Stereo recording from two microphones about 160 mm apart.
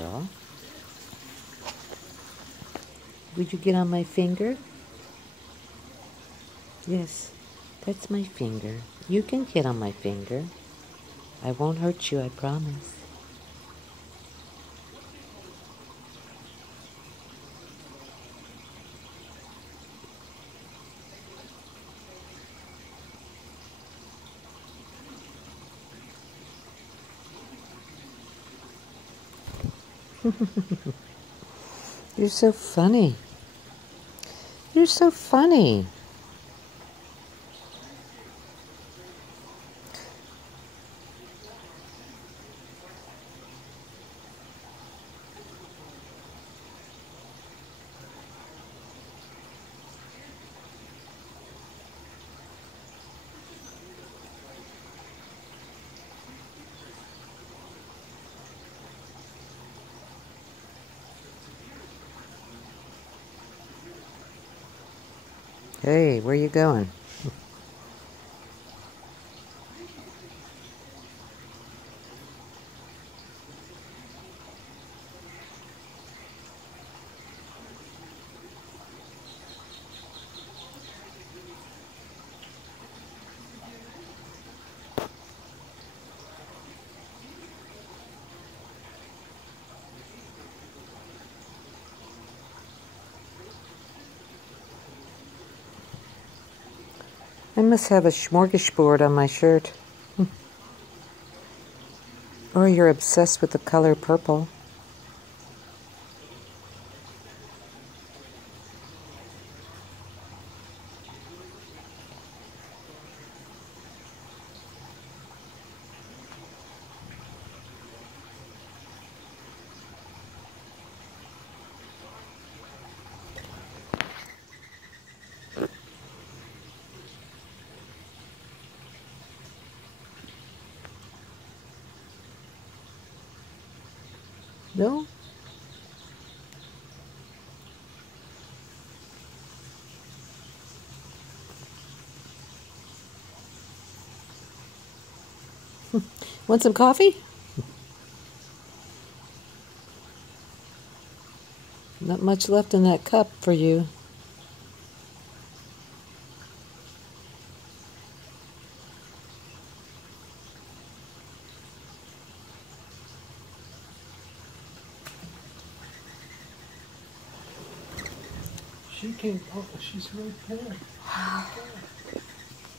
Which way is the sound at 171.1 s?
25° left (ahead or behind).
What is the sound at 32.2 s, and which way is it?
Speech, 20° left (ahead or behind).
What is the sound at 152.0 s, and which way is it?
Speech, 30° left (ahead or behind).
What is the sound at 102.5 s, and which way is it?
Speech, 20° left (ahead or behind).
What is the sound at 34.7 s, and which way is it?
Speech, 25° left (ahead or behind).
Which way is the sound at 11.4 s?
Centre (ahead or behind).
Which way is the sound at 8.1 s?
5° left (ahead or behind).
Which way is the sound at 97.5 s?
20° left (ahead or behind).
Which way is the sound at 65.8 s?
20° left (ahead or behind).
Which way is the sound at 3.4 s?
10° left (ahead or behind).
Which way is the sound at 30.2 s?
5° right (ahead or behind).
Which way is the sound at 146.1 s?
30° left (ahead or behind).